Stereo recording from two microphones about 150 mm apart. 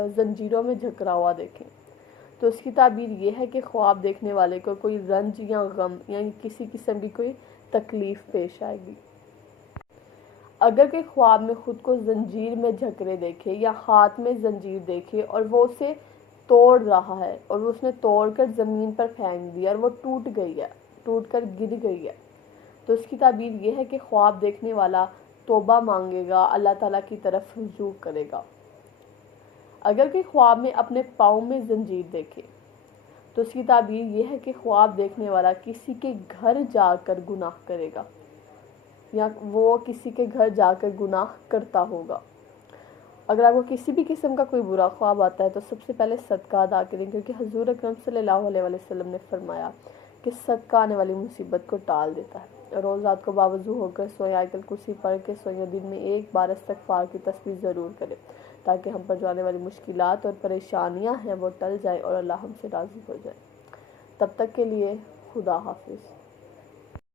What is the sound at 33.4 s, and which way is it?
A woman's voice, 35° left (ahead or behind).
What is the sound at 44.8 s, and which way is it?
A woman's voice, 25° left (ahead or behind).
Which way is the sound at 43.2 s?
30° left (ahead or behind).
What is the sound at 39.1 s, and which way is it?
A woman's voice, 35° left (ahead or behind).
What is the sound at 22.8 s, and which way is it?
A woman's voice, 35° left (ahead or behind).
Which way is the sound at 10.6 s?
30° left (ahead or behind).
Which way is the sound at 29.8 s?
35° left (ahead or behind).